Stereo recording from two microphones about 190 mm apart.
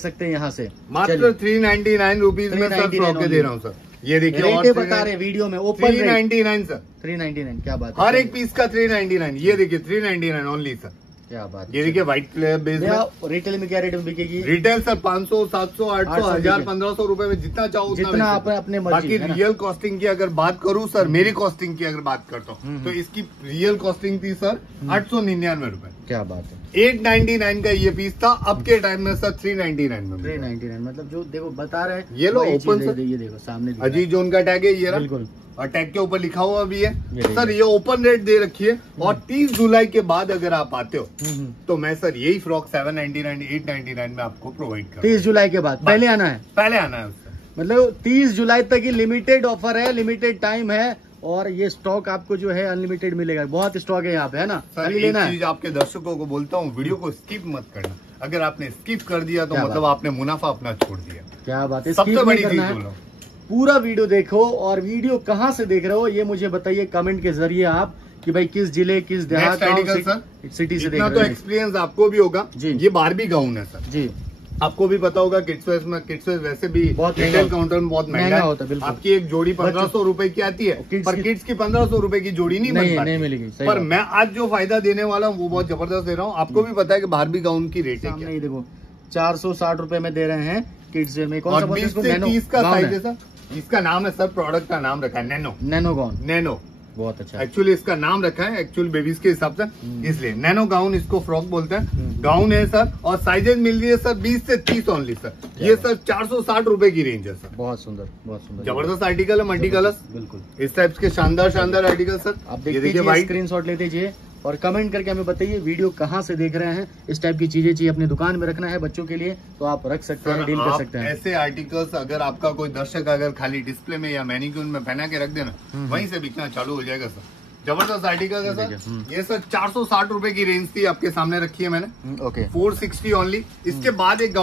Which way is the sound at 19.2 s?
Centre (ahead or behind).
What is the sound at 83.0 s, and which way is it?
Speech, 20° right (ahead or behind).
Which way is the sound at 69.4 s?
Centre (ahead or behind).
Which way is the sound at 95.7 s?
20° right (ahead or behind).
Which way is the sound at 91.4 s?
Centre (ahead or behind).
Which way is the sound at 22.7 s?
10° right (ahead or behind).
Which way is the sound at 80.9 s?
10° right (ahead or behind).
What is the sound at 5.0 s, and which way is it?
A man's voice, 10° right (ahead or behind).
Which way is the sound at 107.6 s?
20° right (ahead or behind).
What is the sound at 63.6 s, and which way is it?
Speech, 20° right (ahead or behind).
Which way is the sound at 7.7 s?
Centre (ahead or behind).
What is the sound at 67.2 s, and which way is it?
Speech, 15° right (ahead or behind).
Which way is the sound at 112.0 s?
5° left (ahead or behind).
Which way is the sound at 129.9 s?
5° left (ahead or behind).